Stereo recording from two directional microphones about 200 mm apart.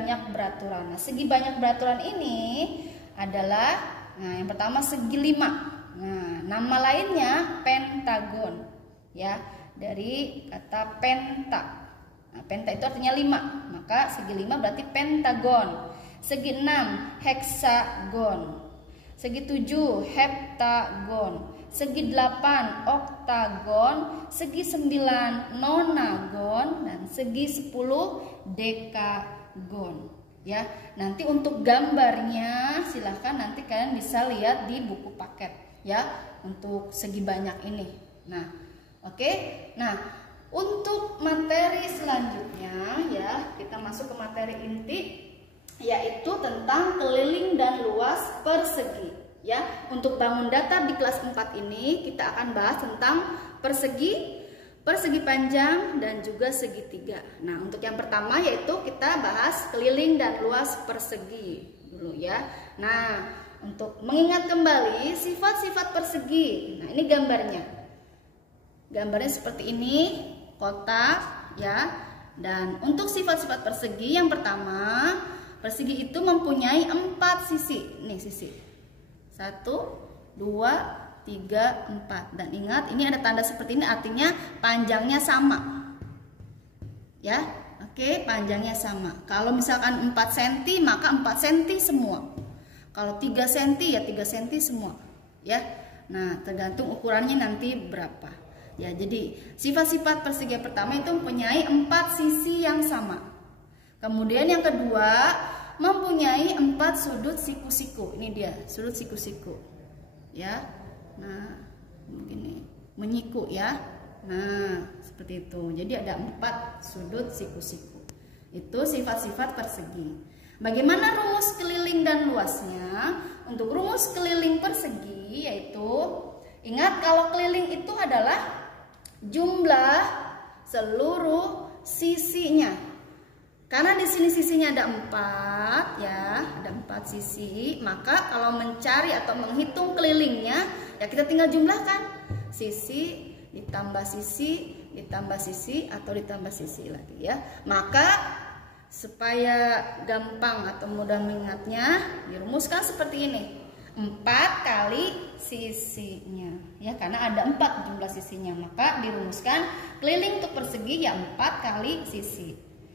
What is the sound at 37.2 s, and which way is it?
A woman's voice, 50° left (ahead or behind).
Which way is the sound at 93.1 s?
60° left (ahead or behind).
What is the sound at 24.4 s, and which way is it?
A woman's voice, 35° left (ahead or behind).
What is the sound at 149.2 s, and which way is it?
A woman's voice, 55° left (ahead or behind).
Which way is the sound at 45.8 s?
35° left (ahead or behind).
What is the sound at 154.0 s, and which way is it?
A woman's voice, 50° left (ahead or behind).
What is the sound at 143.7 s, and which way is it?
A woman's voice, 55° left (ahead or behind).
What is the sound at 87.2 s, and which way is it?
A woman's voice, 60° left (ahead or behind).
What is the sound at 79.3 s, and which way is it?
A woman's voice, 60° left (ahead or behind).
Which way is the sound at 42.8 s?
40° left (ahead or behind).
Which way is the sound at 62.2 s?
50° left (ahead or behind).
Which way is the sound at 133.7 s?
55° left (ahead or behind).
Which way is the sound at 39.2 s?
45° left (ahead or behind).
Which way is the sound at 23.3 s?
40° left (ahead or behind).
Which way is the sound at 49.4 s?
35° left (ahead or behind).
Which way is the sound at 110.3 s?
60° left (ahead or behind).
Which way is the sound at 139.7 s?
55° left (ahead or behind).